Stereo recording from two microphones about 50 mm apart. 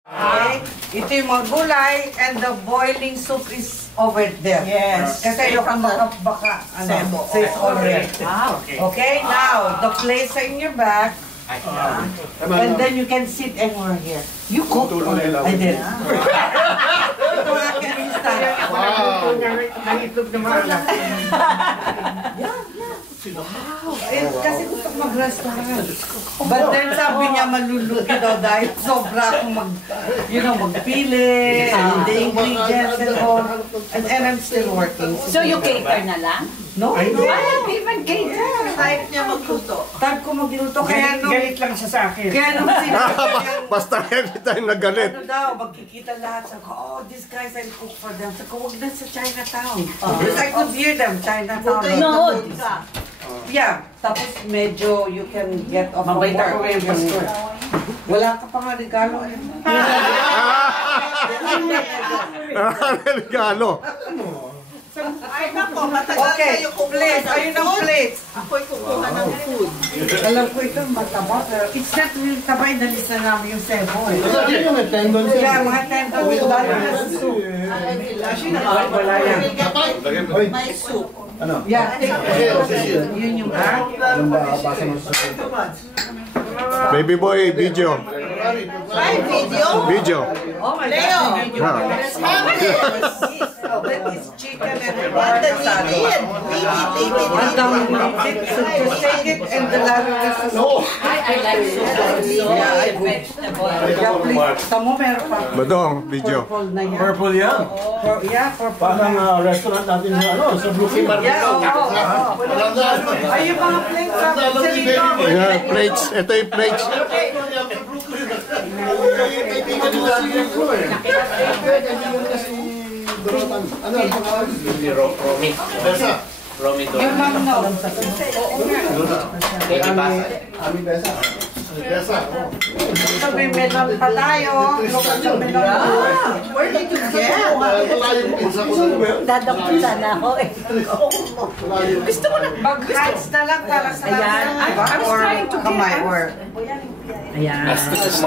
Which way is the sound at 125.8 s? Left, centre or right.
Centre.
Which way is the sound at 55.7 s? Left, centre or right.
Left.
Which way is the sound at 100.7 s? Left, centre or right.
Left.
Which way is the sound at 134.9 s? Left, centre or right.
Left.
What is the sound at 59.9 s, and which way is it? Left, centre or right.
A woman's voice, centre.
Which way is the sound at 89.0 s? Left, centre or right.
Centre.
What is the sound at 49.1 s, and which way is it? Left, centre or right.
Speech, left.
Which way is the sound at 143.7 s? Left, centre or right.
Centre.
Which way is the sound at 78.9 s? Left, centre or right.
Left.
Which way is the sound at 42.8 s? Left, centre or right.
Centre.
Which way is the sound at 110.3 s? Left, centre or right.
Left.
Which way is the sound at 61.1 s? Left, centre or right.
Centre.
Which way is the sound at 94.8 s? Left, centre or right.
Centre.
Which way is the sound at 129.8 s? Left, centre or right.
Centre.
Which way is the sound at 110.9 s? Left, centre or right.
Centre.